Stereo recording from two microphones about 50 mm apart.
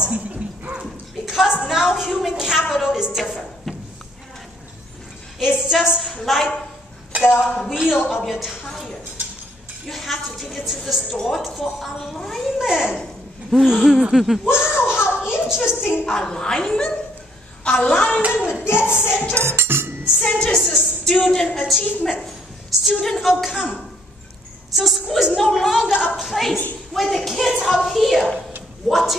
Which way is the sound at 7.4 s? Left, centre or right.
Centre.